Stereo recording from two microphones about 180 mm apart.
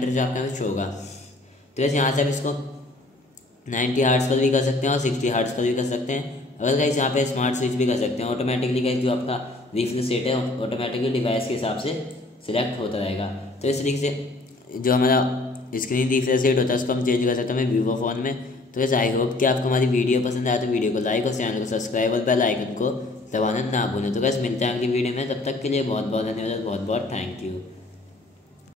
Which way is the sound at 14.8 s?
55° left (ahead or behind).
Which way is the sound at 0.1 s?
45° left (ahead or behind).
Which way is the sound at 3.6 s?
45° left (ahead or behind).